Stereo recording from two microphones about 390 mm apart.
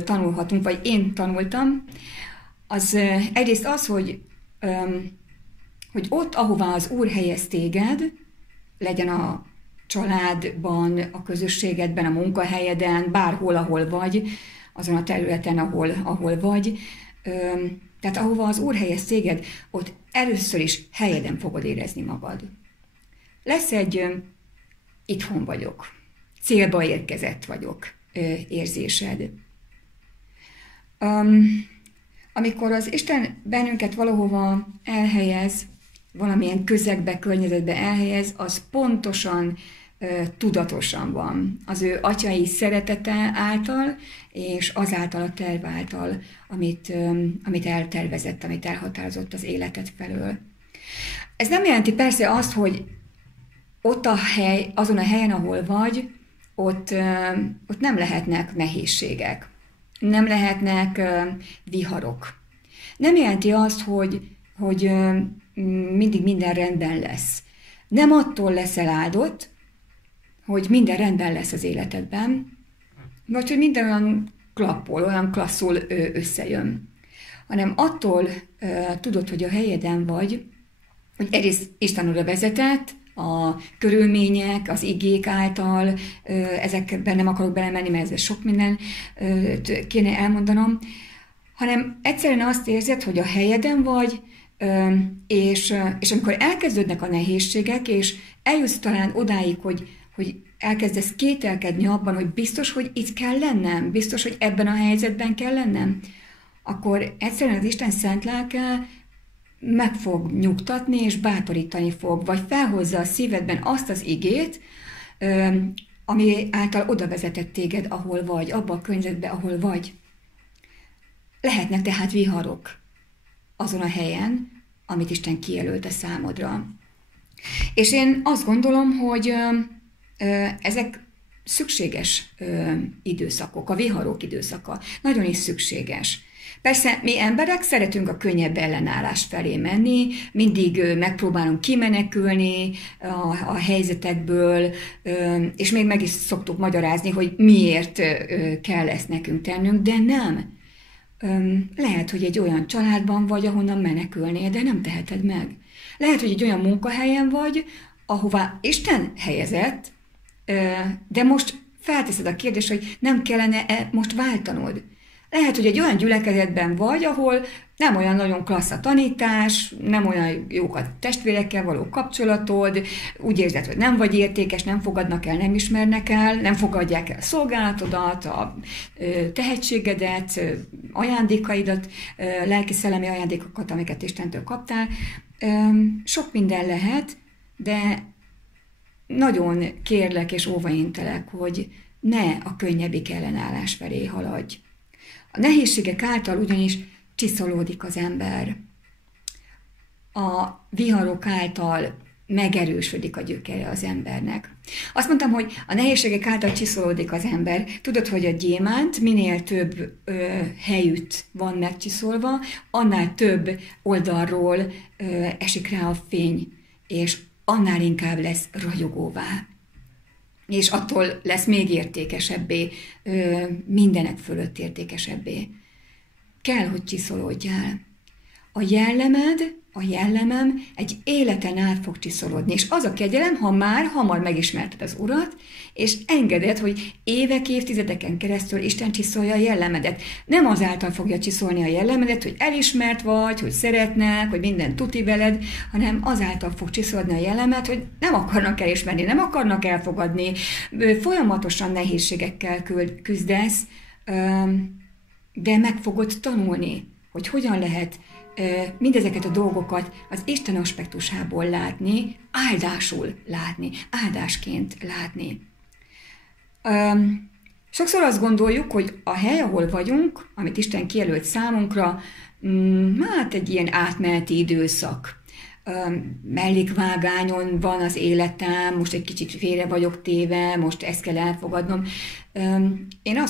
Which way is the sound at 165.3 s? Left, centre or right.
Centre.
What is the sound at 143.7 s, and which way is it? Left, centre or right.
Speech, left.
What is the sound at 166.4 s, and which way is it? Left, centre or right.
Speech, centre.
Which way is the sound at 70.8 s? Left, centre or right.
Centre.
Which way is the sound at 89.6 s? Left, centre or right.
Left.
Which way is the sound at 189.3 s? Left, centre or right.
Centre.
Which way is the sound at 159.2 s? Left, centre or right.
Left.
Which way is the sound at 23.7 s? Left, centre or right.
Centre.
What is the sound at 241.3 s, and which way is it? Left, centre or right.
A woman's voice, left.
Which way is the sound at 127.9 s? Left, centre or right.
Centre.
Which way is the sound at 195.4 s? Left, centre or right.
Centre.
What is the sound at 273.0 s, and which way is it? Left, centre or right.
Speech, centre.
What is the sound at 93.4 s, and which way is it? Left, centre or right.
A woman's voice, left.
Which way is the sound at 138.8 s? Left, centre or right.
Centre.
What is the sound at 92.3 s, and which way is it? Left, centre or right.
A woman's voice, left.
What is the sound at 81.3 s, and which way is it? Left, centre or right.
Speech, centre.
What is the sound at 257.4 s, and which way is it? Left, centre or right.
Speech, centre.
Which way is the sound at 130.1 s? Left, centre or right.
Centre.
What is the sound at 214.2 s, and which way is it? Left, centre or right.
Speech, centre.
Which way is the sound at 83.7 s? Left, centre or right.
Centre.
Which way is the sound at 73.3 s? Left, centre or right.
Centre.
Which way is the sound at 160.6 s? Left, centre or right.
Centre.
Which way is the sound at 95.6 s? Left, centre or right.
Left.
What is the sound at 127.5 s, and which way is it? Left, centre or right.
Speech, left.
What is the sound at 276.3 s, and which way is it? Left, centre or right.
Speech, centre.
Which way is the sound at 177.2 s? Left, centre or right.
Left.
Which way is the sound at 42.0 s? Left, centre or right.
Centre.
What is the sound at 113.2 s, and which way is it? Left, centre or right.
A woman's voice, centre.